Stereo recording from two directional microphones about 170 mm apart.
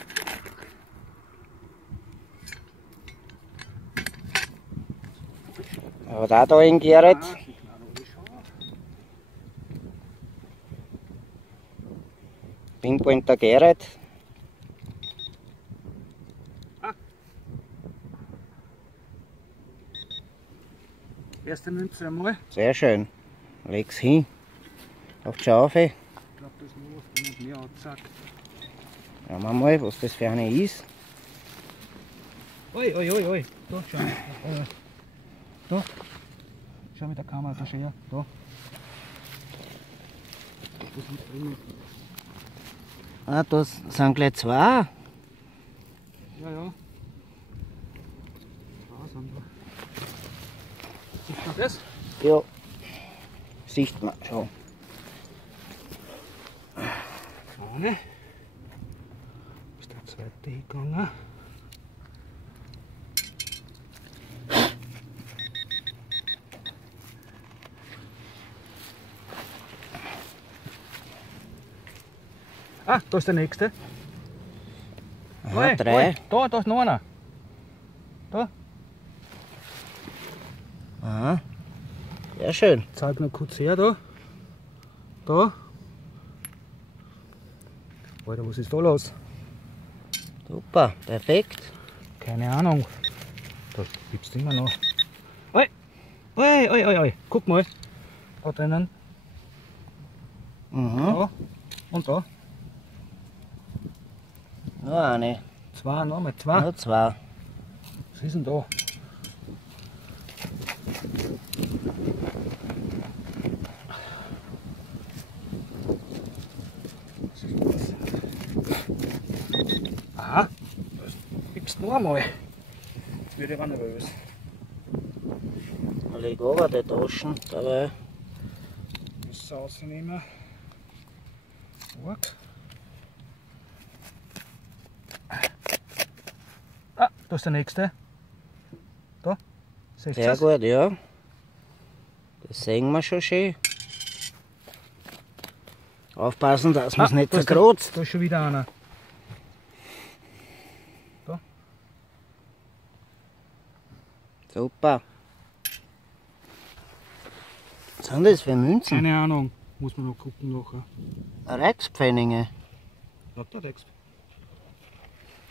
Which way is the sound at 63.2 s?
20° right (ahead or behind).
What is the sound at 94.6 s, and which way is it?
Alarm clock, centre (ahead or behind).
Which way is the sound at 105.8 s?
30° left (ahead or behind).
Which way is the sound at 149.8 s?
Centre (ahead or behind).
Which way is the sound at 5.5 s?
5° left (ahead or behind).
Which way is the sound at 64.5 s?
35° right (ahead or behind).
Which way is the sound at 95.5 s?
45° left (ahead or behind).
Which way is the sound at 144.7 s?
25° left (ahead or behind).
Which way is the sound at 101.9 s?
25° left (ahead or behind).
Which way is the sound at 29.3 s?
5° left (ahead or behind).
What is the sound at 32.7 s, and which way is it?
Speech, 40° right (ahead or behind).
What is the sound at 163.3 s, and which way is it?
Speech, 40° left (ahead or behind).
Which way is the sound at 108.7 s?
10° right (ahead or behind).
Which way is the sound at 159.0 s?
40° left (ahead or behind).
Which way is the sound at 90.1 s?
25° right (ahead or behind).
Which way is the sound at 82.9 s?
20° left (ahead or behind).